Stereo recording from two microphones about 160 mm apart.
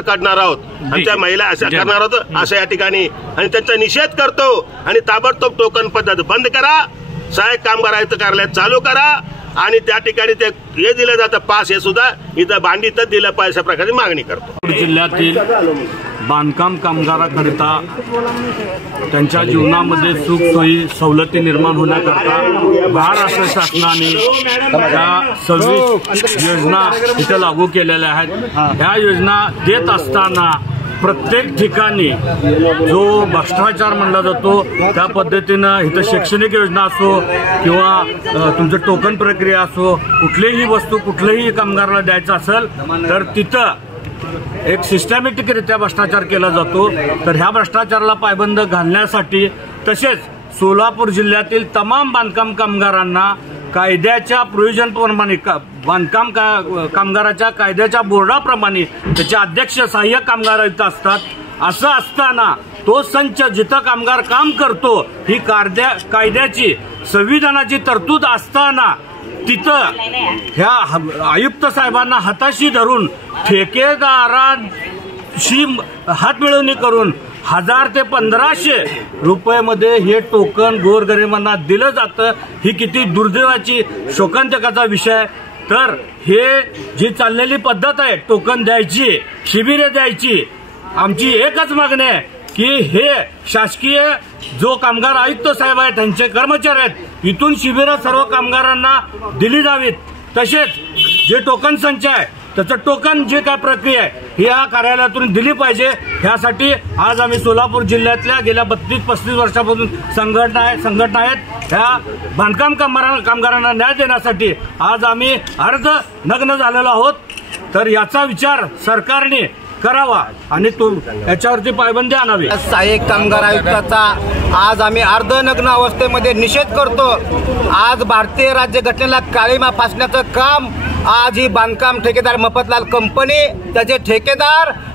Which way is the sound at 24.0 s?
35° left (ahead or behind).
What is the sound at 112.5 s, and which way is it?
A man's voice, 35° right (ahead or behind).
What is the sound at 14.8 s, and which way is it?
A man's voice, 45° right (ahead or behind).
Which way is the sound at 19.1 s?
40° right (ahead or behind).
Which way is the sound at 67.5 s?
45° right (ahead or behind).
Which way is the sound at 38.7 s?
35° right (ahead or behind).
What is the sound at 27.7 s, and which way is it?
Speech, 35° right (ahead or behind).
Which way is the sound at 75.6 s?
35° right (ahead or behind).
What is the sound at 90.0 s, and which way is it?
A man's voice, 35° right (ahead or behind).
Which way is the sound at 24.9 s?
30° right (ahead or behind).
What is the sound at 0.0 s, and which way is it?
A man's voice, 5° right (ahead or behind).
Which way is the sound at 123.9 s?
Centre (ahead or behind).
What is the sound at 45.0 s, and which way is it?
A man's voice, 40° right (ahead or behind).